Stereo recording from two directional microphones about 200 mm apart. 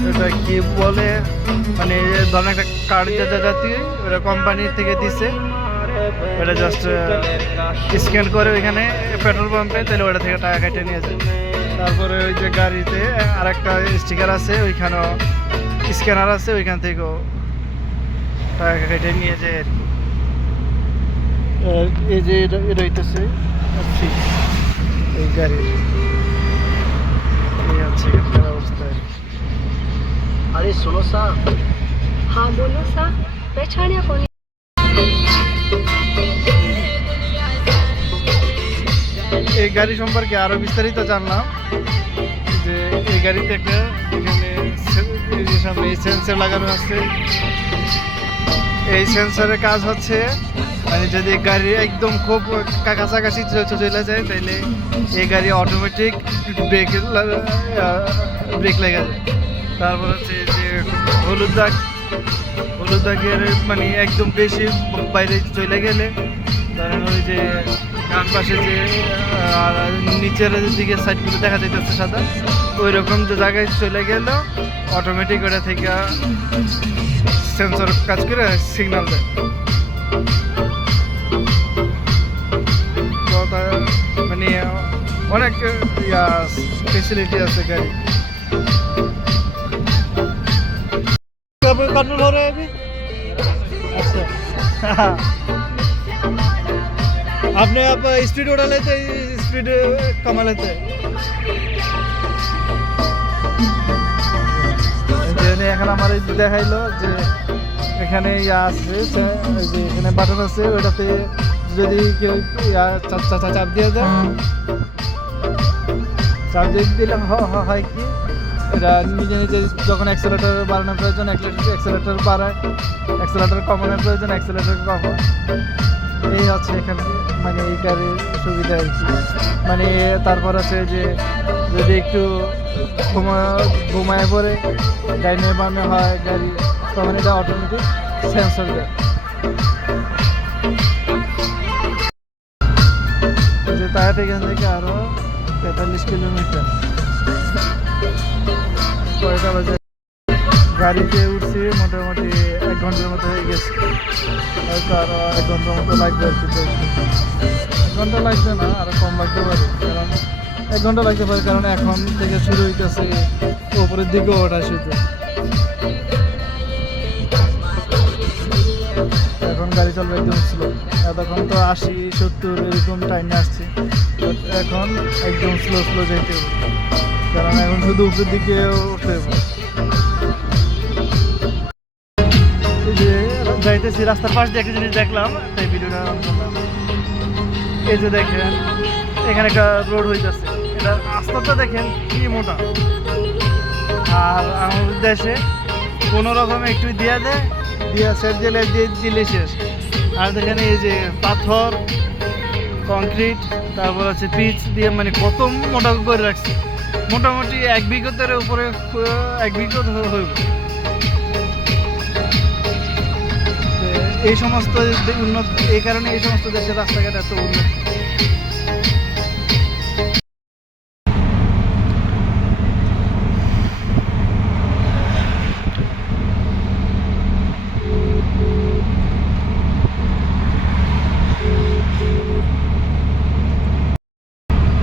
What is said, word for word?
এটা কি বলে মানে ধরেন একটা কার্ড যেটা জাতীয় ওটা কোম্পানি থেকে দিচ্ছে, ওটা জাস্ট স্ক্যান করে ওইখানে পেট্রোল পাম্পে তাহলে ওটা থেকে টাকা কেটে নিয়ে যায়। তারপরে ওই যে গাড়িতে আরেকটা স্টিকার আছে, ওইখানেও স্ক্যানার আছে, ওইখান থেকেও টাকা কেটে নিয়ে যায় আর কি। এই যে এটা এটা হইতেছে এই গাড়ির এই আছে অবস্থা। अरे सुनो सा। हाँ बोलो सा। पहचानिया कौन? এই গাড়ি সম্পর্কে আরো বিস্তারিত জানলাম যে এই গাড়িতে একটা এখানে সামনে এই সেন্সর লাগানো আছে। এই সেন্সরের কাজ হচ্ছে মানে যদি গাড়ি একদম খুব কাছাকাছি চলে যায় তাহলে এই গাড়ি অটোমেটিক ব্রেক ব্রেক লেগে যায়। তারপর হচ্ছে যে হলুদ দাগ হলুদ দাগের মানে একদম বেশি বাইরে চলে গেলে ধরেন ওই যে ডান পাশে যে নিচের দিকে সাইডগুলো দেখা যাইতেছে সাদা, ওই রকম যে জায়গায় চলে গেল অটোমেটিক ওটা থেকে সেন্সর কাজ করে সিগন্যাল দেয়। মানে অনেক ইয়া ফেসিলিটি আছে গাড়ি। कंट्रोल हो रहे हैं अभी? अच्छा आपने आप स्पीड उड़ा लेते स्पीड कमा लेते এখন আমার দেখাইলো যে এখানে ইয়া আছে যে এখানে বাটন আছে, ওইটাতে যদি কেউ চাপ দিয়ে দেয় চাপ দিয়ে দিলে হয় কি এটা নিজে নিজে যখন অ্যাক্সেলেটর বাড়ানোর প্রয়োজন অ্যাক্সেলেটর বাড়ায়, অ্যাক্সেলেটর কমানোর প্রয়োজন অ্যাক্সেলেটর কমায়। এই হচ্ছে এখানে মানে এই গাড়ির সুবিধা আর কি। মানে তারপর আছে যে যদি একটু ঘুমায় পড়ে ডাইনে বামে হয় গাড়ি তখন এটা অটোমেটিক সেন্সর দেয়। যে তার এখান থেকে আরও তেতাল্লিশ কিলোমিটার কয়টা বাজে গাড়িতে উঠছি মোটামুটি এক ঘন্টার মতো হয়ে গেছে, হয়তো আরও এক ঘন্টার মতো লাগবে আর কি। এক ঘন্টা লাগবে না, আরও কম লাগতে পারে, কারণ এক ঘন্টা লাগতে পারে কারণ এখন থেকে শুরু হইতেছে উপরের দিকে ওঠা শুধু। এখন গাড়ি চলবে একদম স্লো, এতক্ষণ তো আশি সত্তর এরকম টাইমে আসছে, এখন একদম স্লো স্লো যেতে হবে কারণ এখন শুধু উপরের দিকে উঠতে হবে। এই যে যাইতেছি রাস্তার পাশ দিয়ে একটা জিনিস দেখলাম তাই ভিডিওটা অন করলাম। এই যে দেখেন এখানে একটা রোড হইতেছে, এটা রাস্তাটা দেখেন কি মোটা, আর আমাদের দেশে কোনো রকম একটু দিয়ে দেয় দিয়ে সেট দিলে দিয়ে দিলে শেষ। আর এখানে এই যে পাথর কংক্রিট তারপর আছে পিচ দিয়ে মানে কত মোটা করে রাখছে, মোটামুটি এক বিঘতের উপরে এক বিঘত হইব। এই সমস্ত উন্নত এই কারণে এই সমস্ত দেশের রাস্তাঘাট এত উন্নত।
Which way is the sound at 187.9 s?
10° left (ahead or behind).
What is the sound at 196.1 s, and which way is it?
Music, centre (ahead or behind).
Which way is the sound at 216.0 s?
20° left (ahead or behind).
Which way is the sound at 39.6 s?
10° left (ahead or behind).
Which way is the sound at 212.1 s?
50° left (ahead or behind).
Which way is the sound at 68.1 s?
Centre (ahead or behind).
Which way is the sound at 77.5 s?
10° left (ahead or behind).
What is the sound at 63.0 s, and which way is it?
Speech, 10° left (ahead or behind).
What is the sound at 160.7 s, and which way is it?
Speech, 20° left (ahead or behind).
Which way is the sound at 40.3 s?
20° left (ahead or behind).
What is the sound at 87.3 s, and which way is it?
Speech, 20° left (ahead or behind).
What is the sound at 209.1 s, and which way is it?
Speech, 5° left (ahead or behind).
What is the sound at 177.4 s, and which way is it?
Speech, 15° left (ahead or behind).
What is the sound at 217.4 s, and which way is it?
Speech, 20° left (ahead or behind).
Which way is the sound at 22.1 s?
5° left (ahead or behind).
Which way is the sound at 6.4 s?
15° left (ahead or behind).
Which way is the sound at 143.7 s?
15° left (ahead or behind).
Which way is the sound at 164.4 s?
30° left (ahead or behind).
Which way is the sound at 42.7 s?
20° left (ahead or behind).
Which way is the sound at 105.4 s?
10° left (ahead or behind).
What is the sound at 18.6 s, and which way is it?
Speech, 15° left (ahead or behind).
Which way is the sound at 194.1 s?
10° left (ahead or behind).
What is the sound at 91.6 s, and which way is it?
Music, 35° left (ahead or behind).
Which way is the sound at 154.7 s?
15° left (ahead or behind).